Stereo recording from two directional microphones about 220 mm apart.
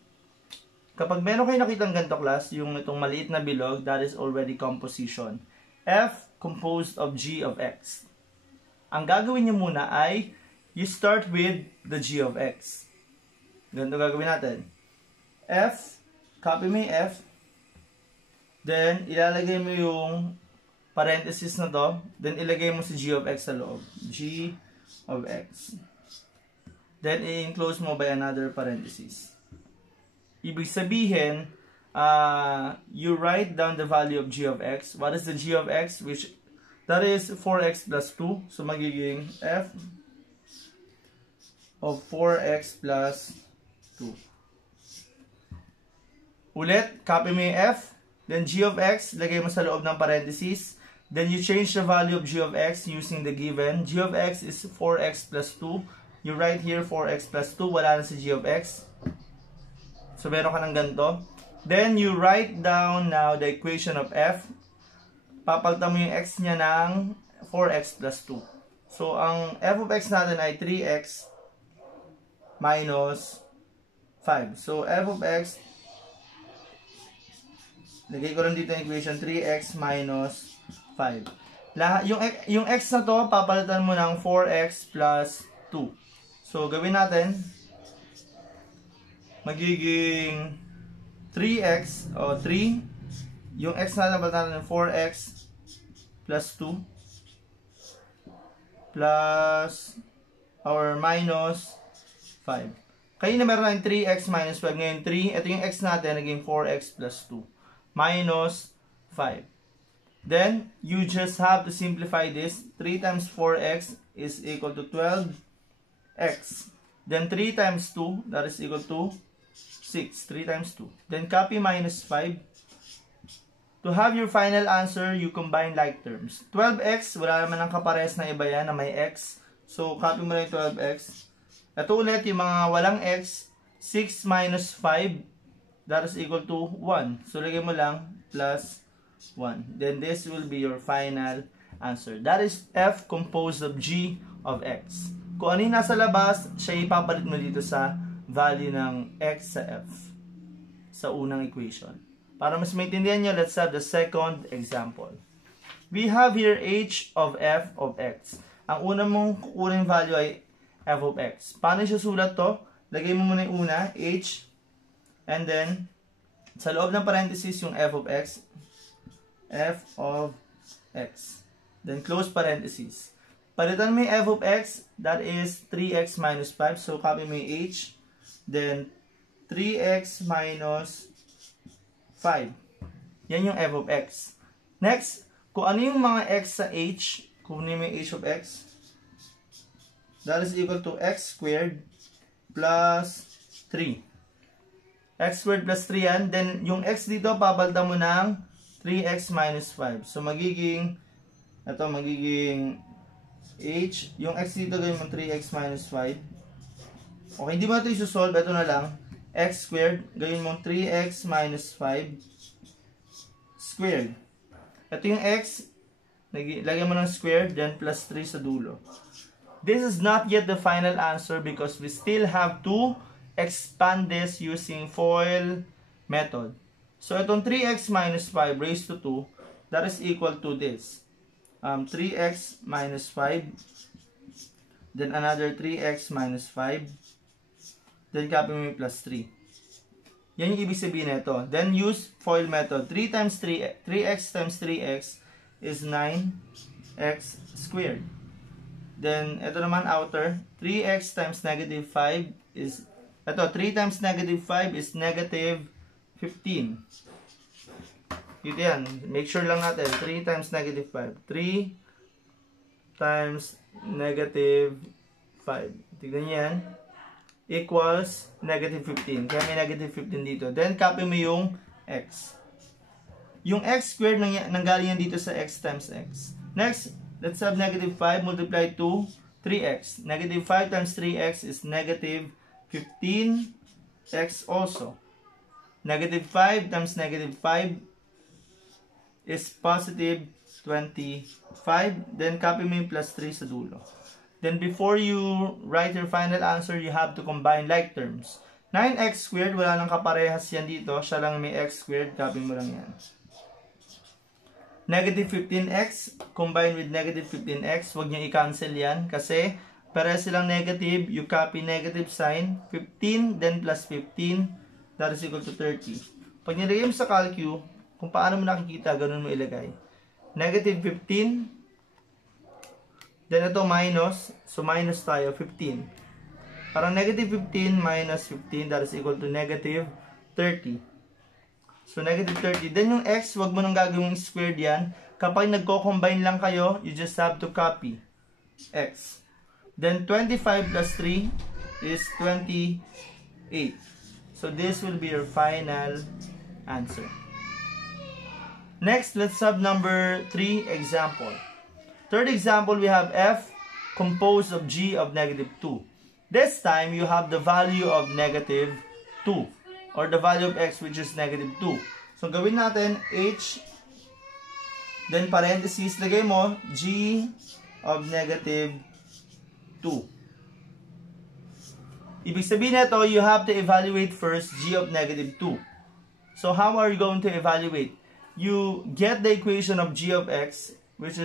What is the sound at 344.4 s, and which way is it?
Speech, 10° right (ahead or behind).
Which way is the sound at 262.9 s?
5° right (ahead or behind).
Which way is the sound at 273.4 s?
5° right (ahead or behind).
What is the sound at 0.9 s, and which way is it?
Speech, 10° right (ahead or behind).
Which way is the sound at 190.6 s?
15° right (ahead or behind).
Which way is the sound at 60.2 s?
10° right (ahead or behind).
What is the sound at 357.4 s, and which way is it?
Speech, 5° right (ahead or behind).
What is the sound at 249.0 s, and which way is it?
Speech, 5° right (ahead or behind).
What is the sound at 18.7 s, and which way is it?
Speech, 10° right (ahead or behind).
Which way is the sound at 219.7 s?
10° right (ahead or behind).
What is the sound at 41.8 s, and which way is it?
Speech, 15° right (ahead or behind).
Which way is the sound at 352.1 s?
5° right (ahead or behind).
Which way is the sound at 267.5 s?
10° right (ahead or behind).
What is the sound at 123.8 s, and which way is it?
Speech, 5° right (ahead or behind).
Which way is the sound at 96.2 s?
10° right (ahead or behind).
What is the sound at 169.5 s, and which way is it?
Speech, 10° right (ahead or behind).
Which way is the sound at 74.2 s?
15° right (ahead or behind).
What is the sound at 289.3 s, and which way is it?
Speech, 5° right (ahead or behind).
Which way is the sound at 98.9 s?
10° right (ahead or behind).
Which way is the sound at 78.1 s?
15° right (ahead or behind).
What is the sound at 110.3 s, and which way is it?
Speech, 10° right (ahead or behind).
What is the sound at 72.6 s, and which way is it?
Speech, 15° right (ahead or behind).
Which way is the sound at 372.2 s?
10° right (ahead or behind).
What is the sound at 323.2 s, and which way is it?
Speech, 5° right (ahead or behind).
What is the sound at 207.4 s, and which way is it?
Speech, 15° right (ahead or behind).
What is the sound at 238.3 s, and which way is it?
Speech, 5° right (ahead or behind).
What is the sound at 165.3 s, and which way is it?
Speech, 10° right (ahead or behind).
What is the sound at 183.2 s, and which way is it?
Speech, 10° right (ahead or behind).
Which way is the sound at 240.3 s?
10° right (ahead or behind).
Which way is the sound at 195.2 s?
10° right (ahead or behind).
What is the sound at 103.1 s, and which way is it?
Speech, 10° right (ahead or behind).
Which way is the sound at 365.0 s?
15° right (ahead or behind).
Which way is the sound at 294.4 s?
5° right (ahead or behind).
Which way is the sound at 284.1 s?
5° right (ahead or behind).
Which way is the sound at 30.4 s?
10° right (ahead or behind).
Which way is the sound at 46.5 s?
10° right (ahead or behind).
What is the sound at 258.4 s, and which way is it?
Speech, 5° right (ahead or behind).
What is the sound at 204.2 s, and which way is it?
Speech, 15° right (ahead or behind).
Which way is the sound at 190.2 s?
15° right (ahead or behind).